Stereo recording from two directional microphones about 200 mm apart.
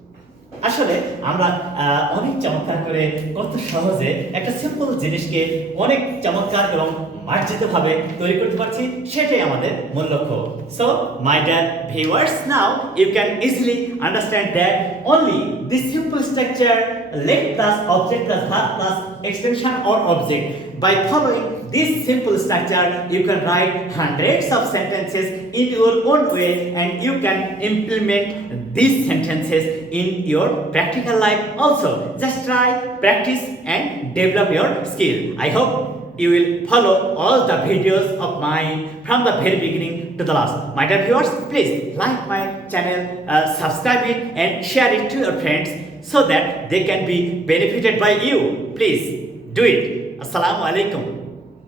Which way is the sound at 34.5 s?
5° left (ahead or behind).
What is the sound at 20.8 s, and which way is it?
A man's voice, 20° left (ahead or behind).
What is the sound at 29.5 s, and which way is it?
A man's voice, 5° left (ahead or behind).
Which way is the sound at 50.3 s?
Centre (ahead or behind).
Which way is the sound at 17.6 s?
15° left (ahead or behind).